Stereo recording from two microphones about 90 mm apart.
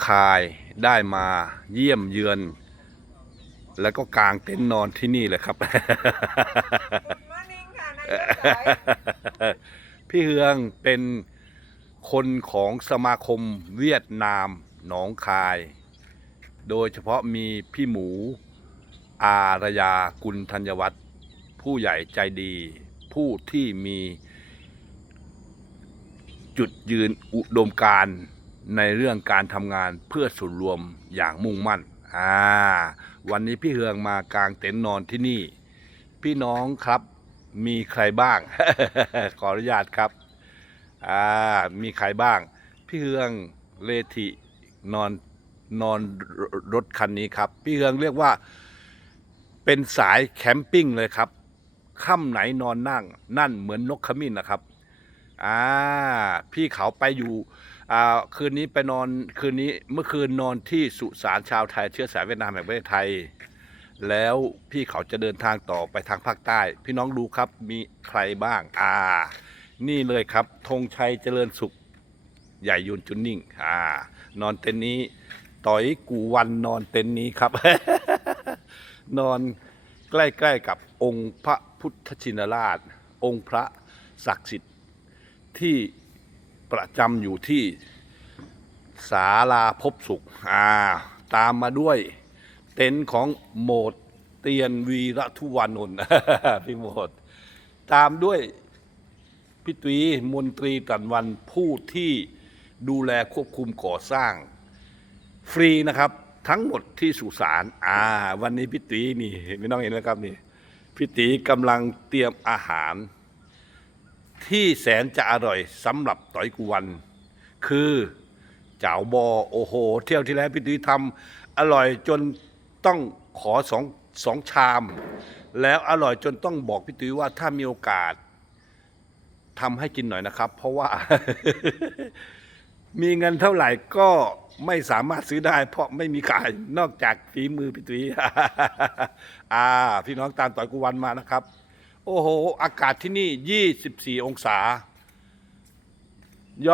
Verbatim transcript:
คายได้มาเยี่ยมเยือนแล้วก็กางเต็นท์นอนที่นี่เลยครับ พี่เฮืองเป็นคนของสมาคมเวียดนามหนองคายโดยเฉพาะมีพี่หมูอารยากุลธัญวัฒน์ผู้ใหญ่ใจดีผู้ที่มีจุดยืนอุดมการณ์ในเรื่องการทำงานเพื่อส่วนรวมอย่างมุ่งมั่นอ่าวันนี้พี่เฮืองมากางเต็นท์นอนที่นี่พี่น้องครับมีใครบ้าง ขออนุญาตครับอ่ามีใครบ้างพี่เฮืองเลธินอนนอนรถคันนี้ครับพี่เฮืองเรียกว่าเป็นสายแคมปิ้งเลยครับค่ำไหนนอนนั่งนั่นเหมือนนกขมิ้นนะครับอ่าพี่เขาไปอยู่อ่าคืนนี้ไปนอนคืนนี้เมื่อคืนนอนที่สุสานชาวไทยเชื้อสายเวียดนามแห่งประเทศไทยแล้วพี่เขาจะเดินทางต่อไปทางภาคใต้พี่น้องดูครับมีใครบ้างอ่านี่เลยครับธงชัยเจริญสุขใหญ่ยุนจุนนิ่งอ่านอนเต็นท์นี้ต่อยกูวันนอนเต็นท์นี้ครับ นอนใกล้ๆกับองค์พระพุทธชินราชองค์พระศักดิ์สิทธิ์ที่ประจำอยู่ที่ศาลาพบสุขอ่าตามมาด้วยเต็นท์ของโหมดเตียนวีรทุวานนท์ พี่โหมดตามด้วยพี่ตุ้ยมนตรีตันวันผู้ที่ดูแลควบคุมก่อสร้างฟรีนะครับทั้งหมดที่สุสานอ่าวันนี้พี่ตุ้ยนี่ไม่ต้องเห็นนะครับนี่พี่ตุ้ยกำลังเตรียมอาหารที่แสนจะอร่อยสำหรับต่อยกูวันคือเจ๋าบอโอ้โหเที่ยวที่แล้วพี่ตุ้ยทำอร่อยจนต้องขอสองสองชามแล้วอร่อยจนต้องบอกพี่ตุ้ยว่าถ้ามีโอกาสทำให้กินหน่อยนะครับเพราะว่า มีเงินเท่าไหร่ก็ไม่สามารถซื้อได้เพราะไม่มีขายนอกจากฝีมือพี่ตุ้ย อ่าพี่น้องตามต่อยกูวันมานะครับโอ้โหอากาศที่นี่ยี่สิบสี่องศา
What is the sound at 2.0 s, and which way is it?
Speech, 20° right (ahead or behind).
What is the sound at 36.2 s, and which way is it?
Speech, 5° right (ahead or behind).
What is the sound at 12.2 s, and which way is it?
Speech, centre (ahead or behind).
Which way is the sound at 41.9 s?
10° right (ahead or behind).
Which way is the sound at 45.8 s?
5° right (ahead or behind).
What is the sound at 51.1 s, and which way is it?
Speech, 15° right (ahead or behind).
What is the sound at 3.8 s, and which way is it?
Chuckle, 15° right (ahead or behind).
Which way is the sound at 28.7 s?
20° right (ahead or behind).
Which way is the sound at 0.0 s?
10° right (ahead or behind).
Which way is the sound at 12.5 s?
10° right (ahead or behind).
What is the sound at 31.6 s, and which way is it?
Speech, 20° right (ahead or behind).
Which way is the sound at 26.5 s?
15° right (ahead or behind).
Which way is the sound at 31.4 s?
5° right (ahead or behind).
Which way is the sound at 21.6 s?
15° right (ahead or behind).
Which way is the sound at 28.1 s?
5° right (ahead or behind).